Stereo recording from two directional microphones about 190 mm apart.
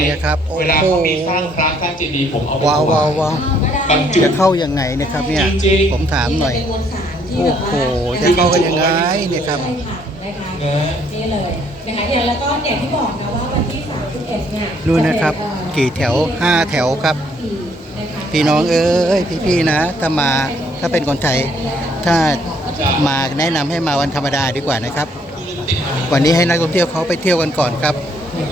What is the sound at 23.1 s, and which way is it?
Speech, 20° left (ahead or behind).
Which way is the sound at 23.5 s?
5° left (ahead or behind).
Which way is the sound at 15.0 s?
5° left (ahead or behind).